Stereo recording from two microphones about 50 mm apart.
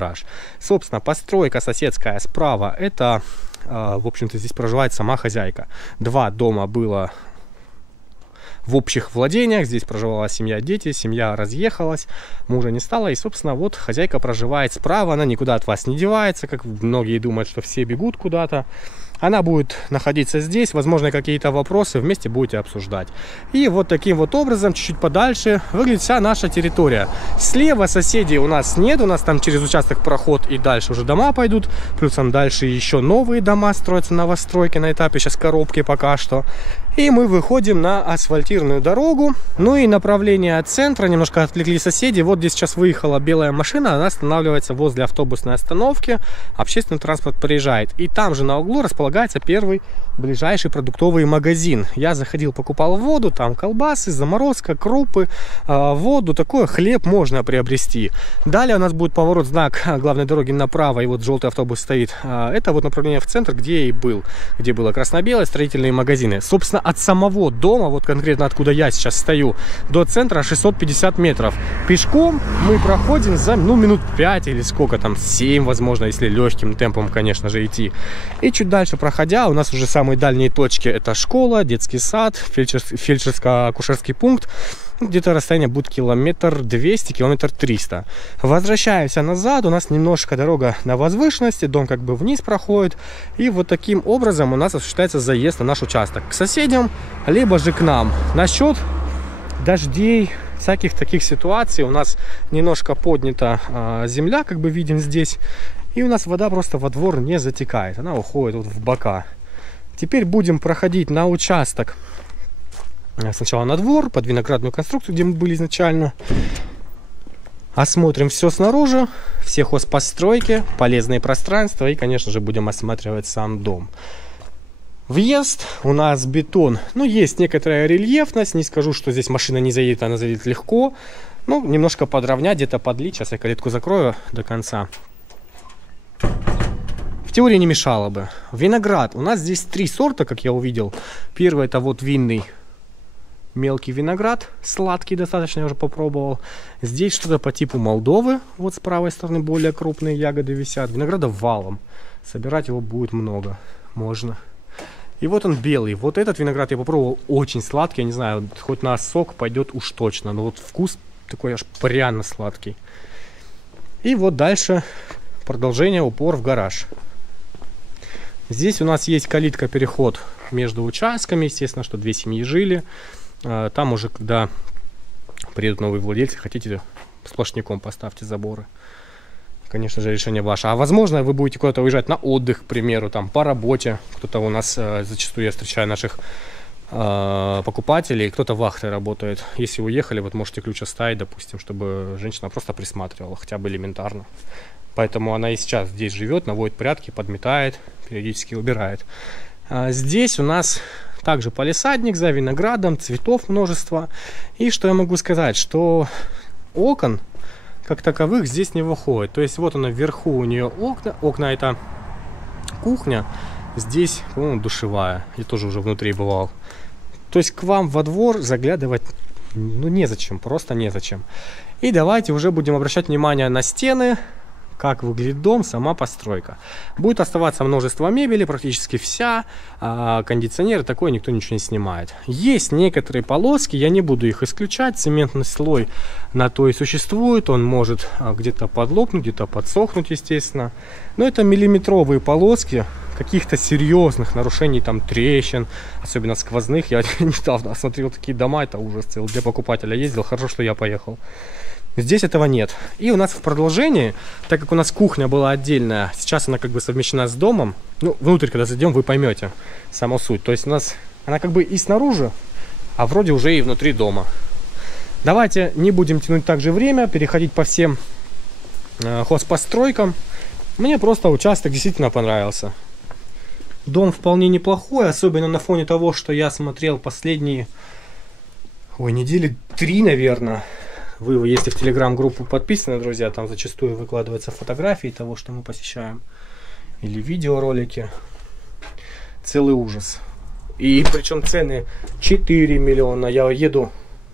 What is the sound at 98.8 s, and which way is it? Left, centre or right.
Speech, right.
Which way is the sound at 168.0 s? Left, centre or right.
Centre.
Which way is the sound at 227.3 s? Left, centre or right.
Centre.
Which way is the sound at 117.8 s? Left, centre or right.
Centre.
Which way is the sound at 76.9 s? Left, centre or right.
Centre.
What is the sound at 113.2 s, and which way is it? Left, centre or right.
Speech, centre.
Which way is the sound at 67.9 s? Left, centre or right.
Centre.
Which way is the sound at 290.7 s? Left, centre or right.
Centre.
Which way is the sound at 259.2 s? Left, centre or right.
Centre.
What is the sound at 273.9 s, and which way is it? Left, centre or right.
Speech, centre.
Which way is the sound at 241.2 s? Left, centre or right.
Centre.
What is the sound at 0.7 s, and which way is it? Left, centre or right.
Speech, centre.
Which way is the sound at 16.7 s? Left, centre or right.
Centre.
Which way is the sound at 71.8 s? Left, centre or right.
Right.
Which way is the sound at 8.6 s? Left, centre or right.
Centre.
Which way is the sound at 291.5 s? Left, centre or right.
Right.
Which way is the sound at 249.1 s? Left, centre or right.
Centre.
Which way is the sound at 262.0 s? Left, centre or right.
Right.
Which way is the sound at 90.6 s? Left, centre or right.
Centre.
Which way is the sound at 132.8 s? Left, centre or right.
Centre.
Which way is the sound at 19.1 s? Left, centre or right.
Centre.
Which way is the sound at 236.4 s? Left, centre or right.
Right.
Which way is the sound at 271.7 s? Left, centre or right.
Centre.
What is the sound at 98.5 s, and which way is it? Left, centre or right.
Speech, centre.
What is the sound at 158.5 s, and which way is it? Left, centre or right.
Speech, centre.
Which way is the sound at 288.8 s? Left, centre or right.
Centre.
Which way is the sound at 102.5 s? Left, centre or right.
Centre.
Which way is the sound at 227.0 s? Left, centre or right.
Centre.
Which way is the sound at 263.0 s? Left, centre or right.
Centre.